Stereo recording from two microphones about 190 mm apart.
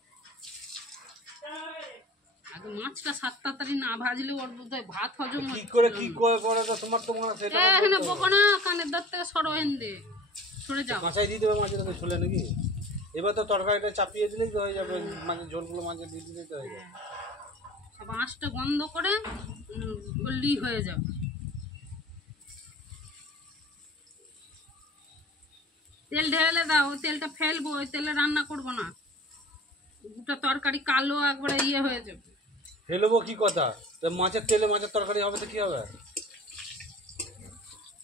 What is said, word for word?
আগে মাছটা সাত তাড়াতাড়ি না ভাজলে ওর বোধহয় ভাত হজম কি করে কি করে করে তো তোমার তো মনে সেটা এখানে বকনা কানের দাঁত থেকে সরোয়েন দে সরে যাও মাছাই দিয়ে দেবে মাছটা তো ঝোলে নাকি এবার তো তরকারিটা চাপিয়ে দিলেই তো হয়ে যাবে মানে ঝোলগুলো মাছে দিয়ে দিলেই তো হয়ে যাবে সব আঁচটা বন্ধ করে গলি হয়ে যাবে তেল ঢেলে দাও তেলটা ফেলবো ওই তেলে রান্না করব না দুটো তরকারি কালো একবারে ইয়ে হয়ে যাবে ফেলবো কি কথা মাছের তেলে মাছের তরকারি হবে তো কি হবে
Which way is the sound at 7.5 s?
10° right (ahead or behind).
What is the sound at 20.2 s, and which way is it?
Speech, 10° right (ahead or behind).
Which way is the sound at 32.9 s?
35° right (ahead or behind).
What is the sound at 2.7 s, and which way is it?
A woman's voice, 10° right (ahead or behind).